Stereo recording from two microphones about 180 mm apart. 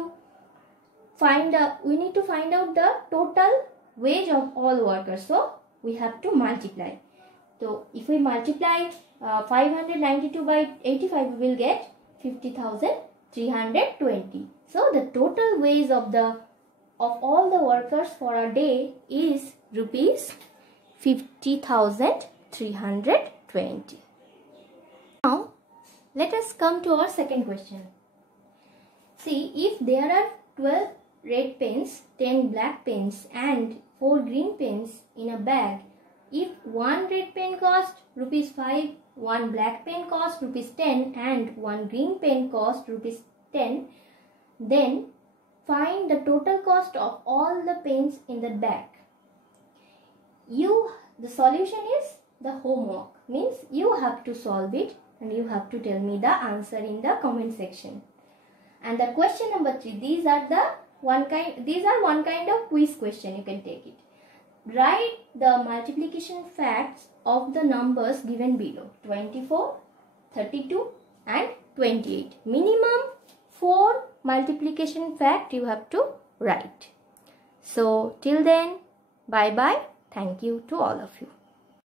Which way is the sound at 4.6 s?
55° right (ahead or behind).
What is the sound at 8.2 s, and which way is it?
A woman's voice, 35° right (ahead or behind).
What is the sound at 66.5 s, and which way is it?
A woman's voice, 60° right (ahead or behind).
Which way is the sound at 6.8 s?
55° right (ahead or behind).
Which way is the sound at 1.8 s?
60° right (ahead or behind).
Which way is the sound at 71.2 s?
55° right (ahead or behind).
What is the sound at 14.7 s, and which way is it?
Speech, 65° right (ahead or behind).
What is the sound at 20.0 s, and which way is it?
Speech, 70° right (ahead or behind).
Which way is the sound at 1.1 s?
60° right (ahead or behind).